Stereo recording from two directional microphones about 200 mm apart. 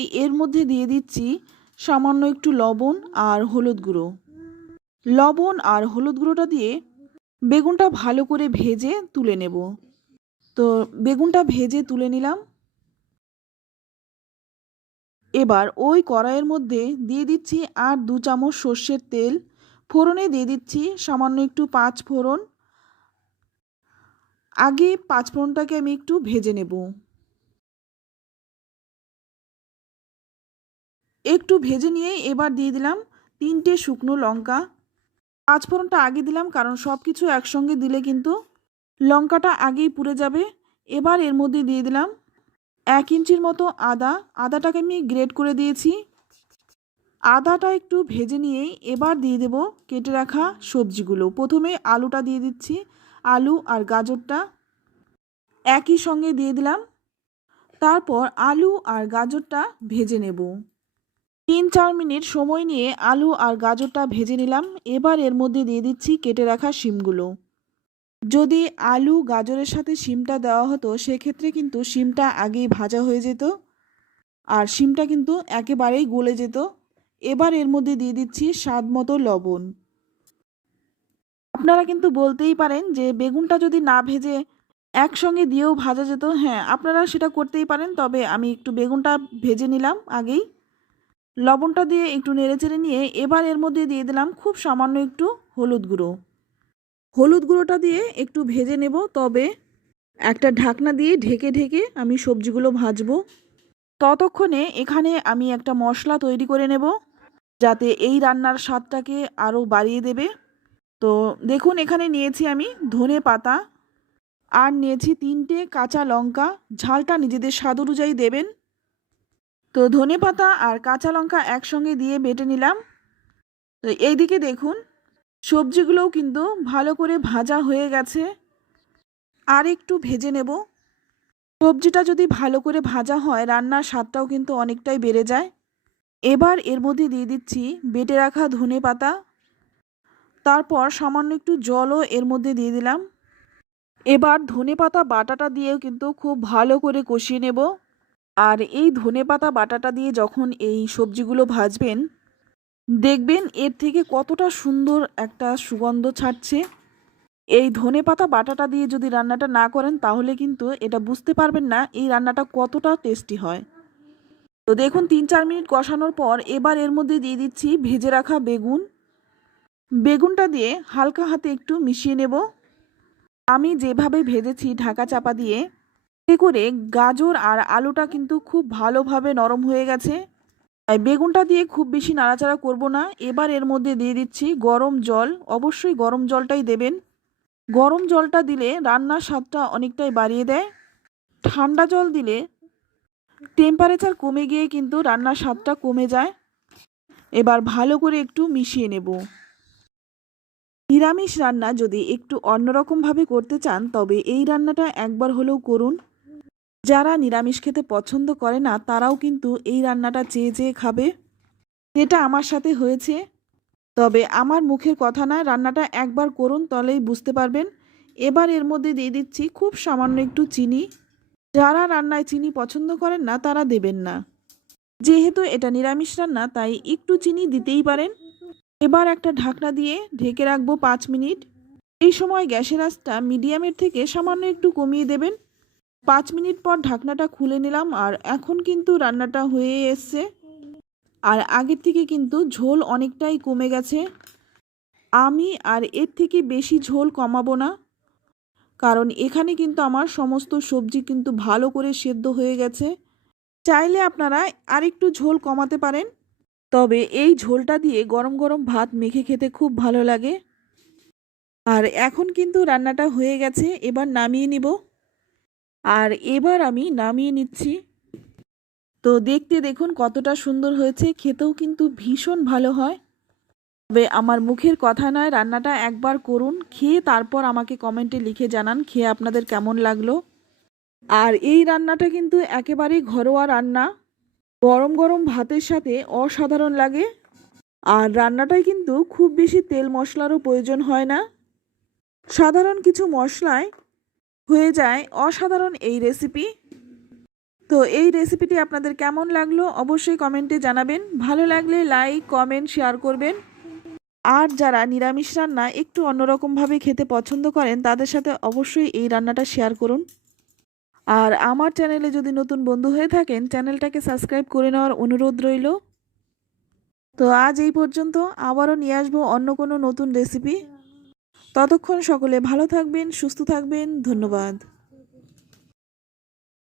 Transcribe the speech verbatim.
এর মধ্যে দিয়ে দিচ্ছি সামান্য একটু লবণ আর হলুদ গুঁড়ো। লবণ আর হলুদ গুঁড়োটা দিয়ে বেগুনটা ভালো করে ভেজে তুলে নেব। তো বেগুনটা ভেজে তুলে নিলাম। এবার ওই কড়াইয়ের মধ্যে দিয়ে দিচ্ছি আর দু চামচ সর্ষের তেল। ফোড়নে দিয়ে দিচ্ছি সামান্য একটু পাঁচ ফোড়ন। আগে পাঁচ ফোড়নটাকে আমি একটু ভেজে নেব। একটু ভেজে নিয়ে এবার দিয়ে দিলাম তিনটে শুকনো লঙ্কা। পাঁচ ফোড়নটা আগে দিলাম কারণ সব কিছু একসঙ্গে দিলে কিন্তু লঙ্কাটা আগেই পুড়ে যাবে। এবার এর মধ্যে দিয়ে দিলাম এক ইঞ্চির মতো আদা। আদাটাকে আমি গ্রেট করে দিয়েছি। আদাটা একটু ভেজে নিয়েই এবার দিয়ে দেব কেটে রাখা সবজিগুলো। প্রথমে আলুটা দিয়ে দিচ্ছি। আলু আর গাজরটা একই সঙ্গে দিয়ে দিলাম। তারপর আলু আর গাজরটা ভেজে নেব। তিন চার মিনিট সময় নিয়ে আলু আর গাজরটা ভেজে নিলাম। এবার এর মধ্যে দিয়ে দিচ্ছি কেটে রাখা শিমগুলো। যদি আলু গাজরের সাথে শিমটা দেওয়া হতো সেক্ষেত্রে কিন্তু শিমটা আগেই ভাজা হয়ে যেত আর শিমটা কিন্তু একেবারেই গলে যেত। এবার এর মধ্যে দিয়ে দিচ্ছি স্বাদ মতো লবণ। আপনারা কিন্তু বলতেই পারেন যে বেগুনটা যদি না ভেজে একসঙ্গে দিয়েও ভাজা যেত। হ্যাঁ, আপনারা সেটা করতেই পারেন, তবে আমি একটু বেগুনটা ভেজে নিলাম আগেই। লবণটা দিয়ে একটু নেড়েচেড়ে নিয়ে এবার এর মধ্যে দিয়ে দিলাম খুব সামান্য একটু হলুদ গুঁড়ো। হলুদ গুঁড়োটা দিয়ে একটু ভেজে নেব, তবে একটা ঢাকনা দিয়ে ঢেকে ঢেকে আমি সবজিগুলো ভাজবো। ততক্ষণে এখানে আমি একটা মশলা তৈরি করে নেব যাতে এই রান্নার স্বাদটাকে আরও বাড়িয়ে দেবে। তো দেখুন এখানে নিয়েছি আমি ধনে পাতা আর নিয়েছি তিনটে কাঁচা লঙ্কা। ঝালটা নিজেদের স্বাদ অনুযায়ী দেবেন। তো ধনে পাতা আর কাঁচা লঙ্কা একসঙ্গে দিয়ে বেটে নিলাম। তো এইদিকে দেখুন সবজিগুলোও কিন্তু ভালো করে ভাজা হয়ে গেছে। আর একটু ভেজে নেব। সবজিটা যদি ভালো করে ভাজা হয় রান্নার স্বাদটাও কিন্তু অনেকটাই বেড়ে যায়। এবার এর মধ্যে দিয়ে দিচ্ছি বেটে রাখা ধনে পাতা। তারপর সামান্য একটু জলও এর মধ্যে দিয়ে দিলাম। এবার ধনে পাতা বাটাটা দিয়েও কিন্তু খুব ভালো করে কষিয়ে নেব। আর এই ধনে পাতা বাটাটা দিয়ে যখন এই সবজিগুলো ভাজবেন দেখবেন এর থেকে কতটা সুন্দর একটা সুগন্ধ ছাড়ছে। এই ধনে পাতা বাটাটা দিয়ে যদি রান্নাটা না করেন তাহলে কিন্তু এটা বুঝতে পারবেন না এই রান্নাটা কতটা টেস্টি হয়। তো দেখুন তিন চার মিনিট কষানোর পর এবার এর মধ্যে দিয়ে দিচ্ছি ভেজে রাখা বেগুন। বেগুনটা দিয়ে হালকা হাতে একটু মিশিয়ে নেব। আমি যেভাবে ভেজেছি ঢাকা চাপা দিয়ে, এতে করে গাজর আর আলুটা কিন্তু খুব ভালোভাবে নরম হয়ে গেছে। তাই বেগুনটা দিয়ে খুব বেশি নাড়াচাড়া করব না। এবার এর মধ্যে দিয়ে দিচ্ছি গরম জল। অবশ্যই গরম জলটাই দেবেন। গরম জলটা দিলে রান্নার স্বাদটা অনেকটাই বাড়িয়ে দেয়। ঠান্ডা জল দিলে টেম্পারেচার কমে গিয়ে কিন্তু রান্নার স্বাদটা কমে যায়। এবার ভালো করে একটু মিশিয়ে নেব। নিরামিষ রান্না যদি একটু অন্যরকমভাবে করতে চান তবে এই রান্নাটা একবার হলেও করুন। যারা নিরামিষ খেতে পছন্দ করে না তারাও কিন্তু এই রান্নাটা চেয়ে চেয়ে খাবে। এটা আমার সাথে হয়েছে। তবে আমার মুখের কথা নয়, রান্নাটা একবার করুন তাহলেই বুঝতে পারবেন। এবার এর মধ্যে দিয়ে দিচ্ছি খুব সামান্য একটু চিনি। যারা রান্নায় চিনি পছন্দ করেন না তারা দেবেন না। যেহেতু এটা নিরামিষ রান্না তাই একটু চিনি দিতেই পারেন। এবার একটা ঢাকনা দিয়ে ঢেকে রাখবো পাঁচ মিনিট। এই সময় গ্যাসের আঁচটা মিডিয়ামের থেকে সামান্য একটু কমিয়ে দেবেন। পাঁচ মিনিট পর ঢাকনাটা খুলে নিলাম আর এখন কিন্তু রান্নাটা হয়ে এসছে। আর আগের থেকে কিন্তু ঝোল অনেকটাই কমে গেছে। আমি আর এর থেকে বেশি ঝোল কমাবো না, কারণ এখানে কিন্তু আমার সমস্ত সবজি কিন্তু ভালো করে সেদ্ধ হয়ে গেছে। চাইলে আপনারা আরেকটু ঝোল কমাতে পারেন। তবে এই ঝোলটা দিয়ে গরম গরম ভাত মেখে খেতে খুব ভালো লাগে। আর এখন কিন্তু রান্নাটা হয়ে গেছে। এবার নামিয়ে নিব। আর এবার আমি নামিয়ে নিচ্ছি। তো দেখতে দেখুন কতটা সুন্দর হয়েছে, খেতেও কিন্তু ভীষণ ভালো হয়। তবে আমার মুখের কথা নয়, রান্নাটা একবার করুন, খেয়ে তারপর আমাকে কমেন্টে লিখে জানান খেয়ে আপনাদের কেমন লাগলো। আর এই রান্নাটা কিন্তু একেবারেই ঘরোয়া রান্না, গরম গরম ভাতের সাথে অসাধারণ লাগে। আর রান্নাটায় কিন্তু খুব বেশি তেল মশলারও প্রয়োজন হয় না। সাধারণ কিছু মশলায় হয়ে যায় অসাধারণ এই রেসিপি। তো এই রেসিপিটি আপনাদের কেমন লাগলো অবশ্যই কমেন্টে জানাবেন। ভালো লাগলে লাইক কমেন্ট শেয়ার করবেন। আর যারা নিরামিষ রান্না একটু অন্যরকমভাবে খেতে পছন্দ করেন তাদের সাথে অবশ্যই এই রান্নাটা শেয়ার করুন। আর আমার চ্যানেলে যদি নতুন বন্ধু হয়ে থাকেন চ্যানেলটাকে সাবস্ক্রাইব করে নেওয়ার অনুরোধ রইল। তো আজ এই পর্যন্ত, আবারও নিয়ে আসবো অন্য কোনো নতুন রেসিপি। ততক্ষণ সকলে ভালো থাকবেন, সুস্থ থাকবেন। ধন্যবাদ।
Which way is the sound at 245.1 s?
30° right (ahead or behind).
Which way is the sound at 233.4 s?
30° right (ahead or behind).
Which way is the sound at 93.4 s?
25° right (ahead or behind).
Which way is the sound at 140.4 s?
30° right (ahead or behind).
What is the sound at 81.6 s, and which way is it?
Speech, 30° right (ahead or behind).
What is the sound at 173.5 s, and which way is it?
Speech, 30° right (ahead or behind).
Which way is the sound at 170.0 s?
30° right (ahead or behind).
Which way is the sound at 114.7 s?
30° right (ahead or behind).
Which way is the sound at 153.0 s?
35° right (ahead or behind).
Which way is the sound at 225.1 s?
30° right (ahead or behind).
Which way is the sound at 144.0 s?
35° right (ahead or behind).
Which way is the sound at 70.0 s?
35° right (ahead or behind).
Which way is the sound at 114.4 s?
35° right (ahead or behind).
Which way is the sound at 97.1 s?
30° right (ahead or behind).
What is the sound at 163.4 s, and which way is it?
A woman's voice, 30° right (ahead or behind).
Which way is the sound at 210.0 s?
30° right (ahead or behind).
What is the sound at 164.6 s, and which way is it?
Speech, 30° right (ahead or behind).